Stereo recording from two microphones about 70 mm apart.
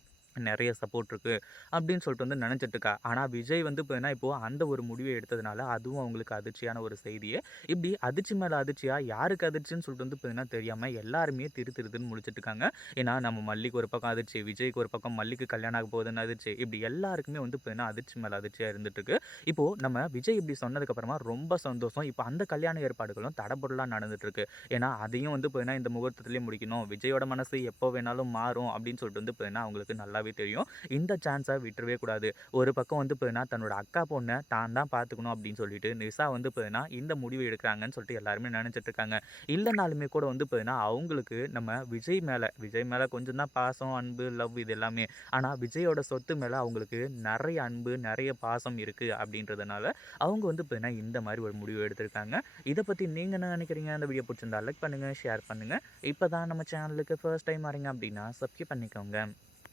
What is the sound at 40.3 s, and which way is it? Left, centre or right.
Speech, left.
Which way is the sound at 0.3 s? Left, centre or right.
Left.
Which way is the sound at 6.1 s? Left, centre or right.
Left.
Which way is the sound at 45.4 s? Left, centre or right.
Left.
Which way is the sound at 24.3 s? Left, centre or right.
Left.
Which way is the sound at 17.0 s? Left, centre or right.
Left.